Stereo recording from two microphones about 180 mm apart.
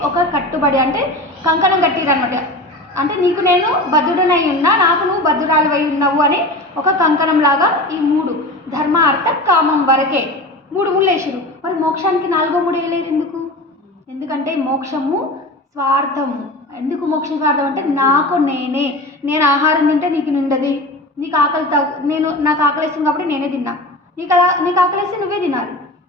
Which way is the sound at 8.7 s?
15° right (ahead or behind).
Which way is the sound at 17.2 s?
15° right (ahead or behind).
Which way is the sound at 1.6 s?
15° right (ahead or behind).